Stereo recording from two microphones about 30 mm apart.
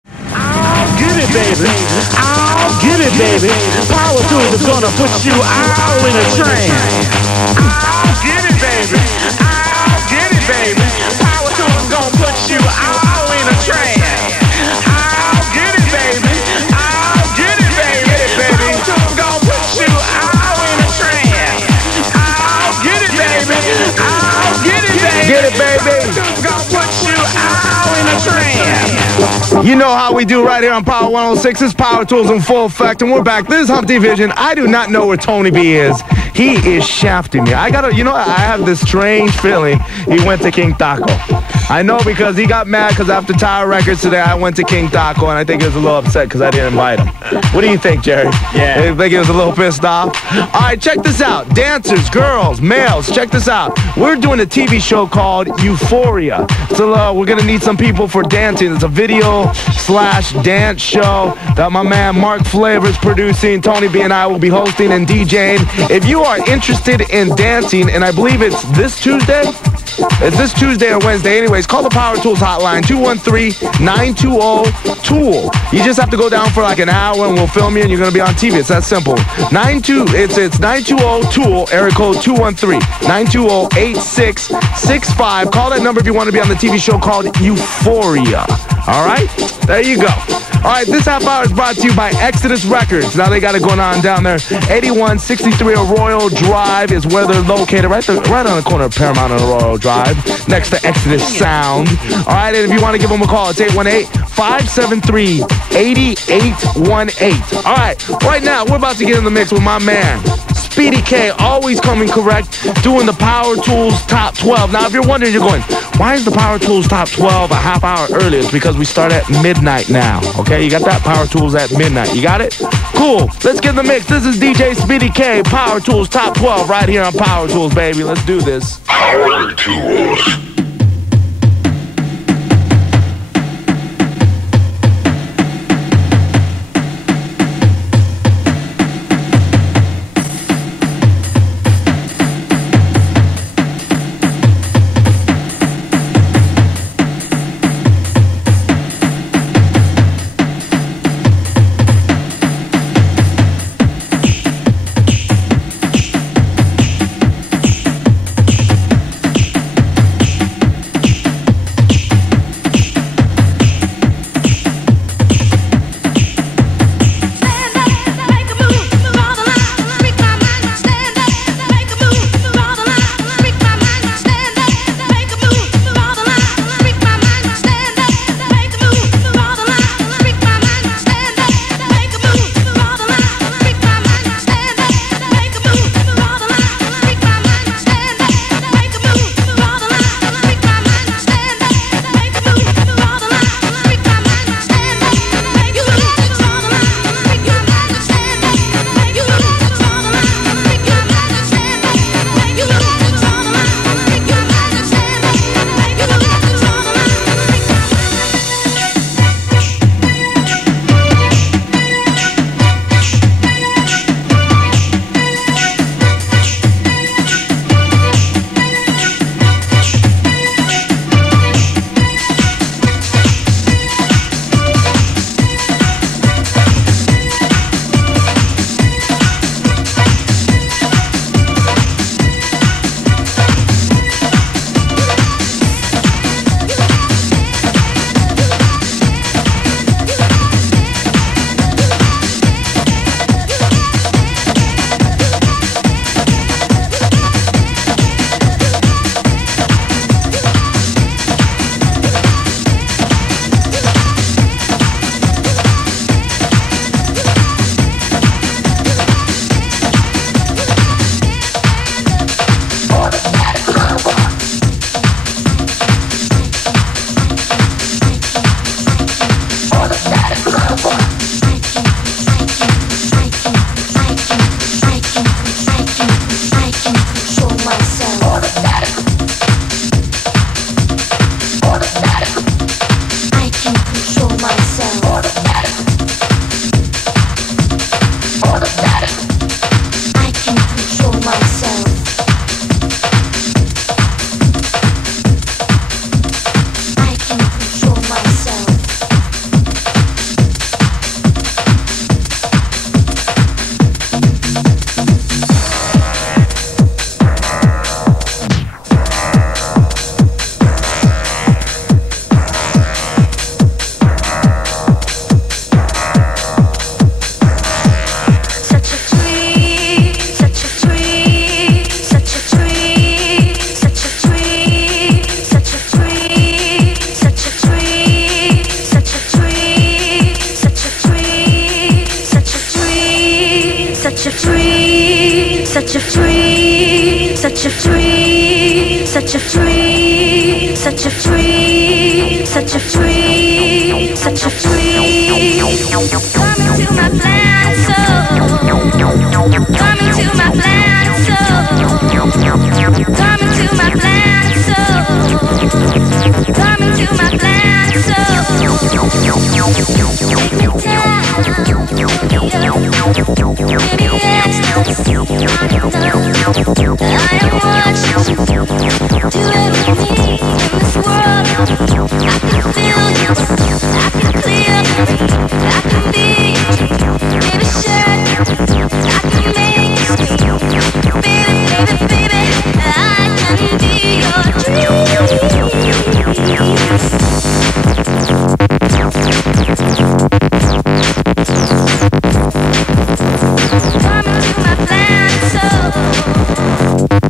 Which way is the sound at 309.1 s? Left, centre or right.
Left.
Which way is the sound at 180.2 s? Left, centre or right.
Left.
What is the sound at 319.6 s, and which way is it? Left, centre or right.
Music, left.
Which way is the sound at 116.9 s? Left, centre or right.
Left.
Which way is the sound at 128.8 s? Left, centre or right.
Left.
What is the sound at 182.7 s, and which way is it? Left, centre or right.
Music, left.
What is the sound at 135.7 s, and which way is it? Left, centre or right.
Music, right.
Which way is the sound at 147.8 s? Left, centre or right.
Right.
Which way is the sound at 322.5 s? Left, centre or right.
Left.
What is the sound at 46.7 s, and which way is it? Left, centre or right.
Speech, left.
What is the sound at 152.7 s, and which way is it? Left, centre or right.
Music, centre.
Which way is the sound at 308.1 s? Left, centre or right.
Left.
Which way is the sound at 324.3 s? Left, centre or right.
Left.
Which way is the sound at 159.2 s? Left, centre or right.
Right.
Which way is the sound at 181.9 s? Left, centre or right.
Centre.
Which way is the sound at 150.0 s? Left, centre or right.
Centre.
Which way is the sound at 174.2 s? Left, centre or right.
Left.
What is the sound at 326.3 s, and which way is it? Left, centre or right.
Music, left.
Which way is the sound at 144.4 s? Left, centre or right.
Right.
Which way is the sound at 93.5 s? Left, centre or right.
Left.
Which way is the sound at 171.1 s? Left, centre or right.
Left.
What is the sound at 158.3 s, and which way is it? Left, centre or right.
Music, right.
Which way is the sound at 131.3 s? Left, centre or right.
Right.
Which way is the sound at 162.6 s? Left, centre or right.
Right.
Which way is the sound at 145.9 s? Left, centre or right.
Right.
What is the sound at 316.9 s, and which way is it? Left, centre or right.
Music, left.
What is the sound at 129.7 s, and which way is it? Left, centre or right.
Speech, left.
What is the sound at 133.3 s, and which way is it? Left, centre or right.
Music, right.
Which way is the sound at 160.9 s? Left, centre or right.
Centre.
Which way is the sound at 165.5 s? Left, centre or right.
Right.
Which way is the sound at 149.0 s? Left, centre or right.
Right.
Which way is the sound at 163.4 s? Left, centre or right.
Right.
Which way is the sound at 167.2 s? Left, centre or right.
Right.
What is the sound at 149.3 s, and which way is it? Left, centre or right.
Music, right.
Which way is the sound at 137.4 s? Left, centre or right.
Right.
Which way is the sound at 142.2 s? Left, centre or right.
Right.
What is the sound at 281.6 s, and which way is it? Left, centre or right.
Music, left.